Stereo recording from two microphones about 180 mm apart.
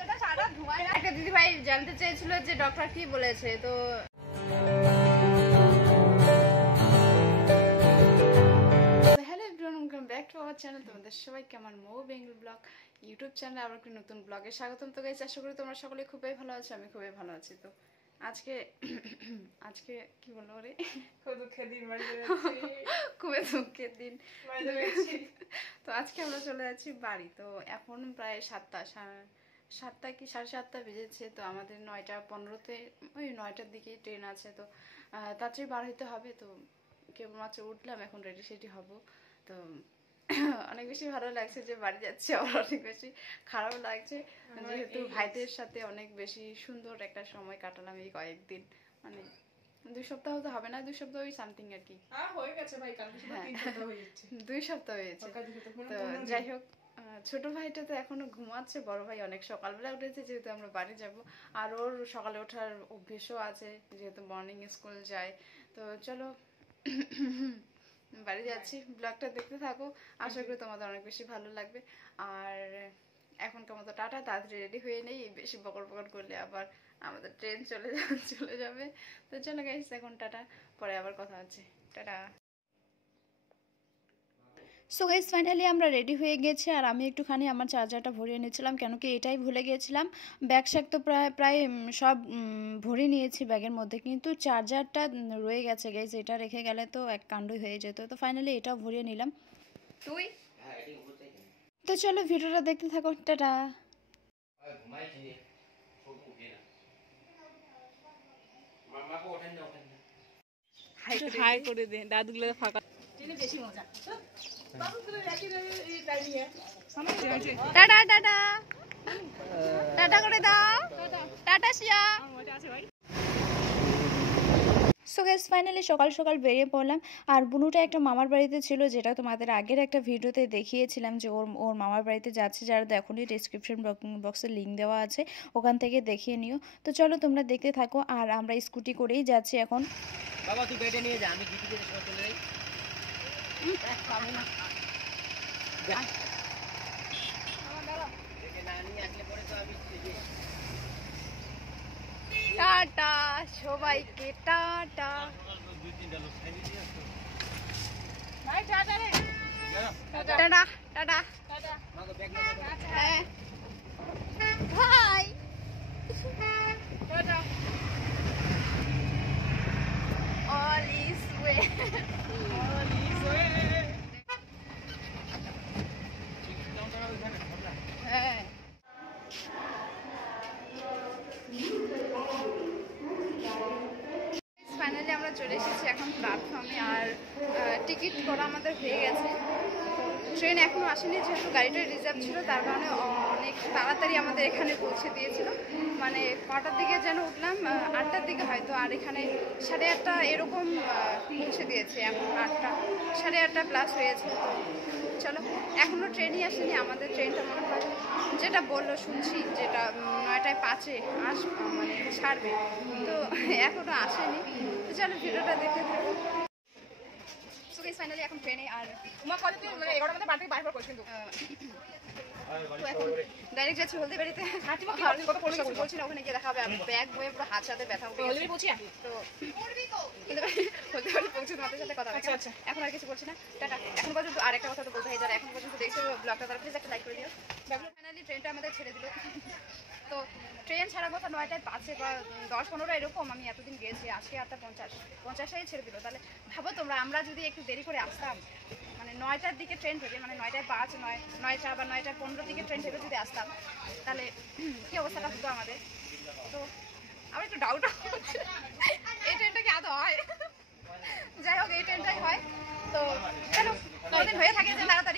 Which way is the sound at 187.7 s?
Centre (ahead or behind).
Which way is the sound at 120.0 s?
15° left (ahead or behind).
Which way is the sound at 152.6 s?
10° left (ahead or behind).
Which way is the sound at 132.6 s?
50° left (ahead or behind).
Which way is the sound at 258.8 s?
25° left (ahead or behind).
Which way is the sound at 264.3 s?
10° left (ahead or behind).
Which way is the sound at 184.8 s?
Centre (ahead or behind).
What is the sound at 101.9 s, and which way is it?
A woman's voice, 40° left (ahead or behind).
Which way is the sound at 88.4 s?
45° left (ahead or behind).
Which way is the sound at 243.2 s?
5° left (ahead or behind).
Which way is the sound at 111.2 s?
40° right (ahead or behind).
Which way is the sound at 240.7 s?
5° left (ahead or behind).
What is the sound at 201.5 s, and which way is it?
A woman's voice, 5° left (ahead or behind).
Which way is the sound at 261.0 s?
15° left (ahead or behind).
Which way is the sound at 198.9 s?
5° left (ahead or behind).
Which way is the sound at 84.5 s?
45° left (ahead or behind).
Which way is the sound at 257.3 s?
5° left (ahead or behind).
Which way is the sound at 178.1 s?
25° left (ahead or behind).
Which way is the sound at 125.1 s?
45° left (ahead or behind).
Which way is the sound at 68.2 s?
5° left (ahead or behind).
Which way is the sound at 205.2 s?
5° left (ahead or behind).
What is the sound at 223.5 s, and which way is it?
Speech, 5° left (ahead or behind).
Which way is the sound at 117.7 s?
10° left (ahead or behind).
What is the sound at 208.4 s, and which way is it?
Speech, 5° left (ahead or behind).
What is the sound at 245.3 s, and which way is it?
A woman's voice, 10° left (ahead or behind).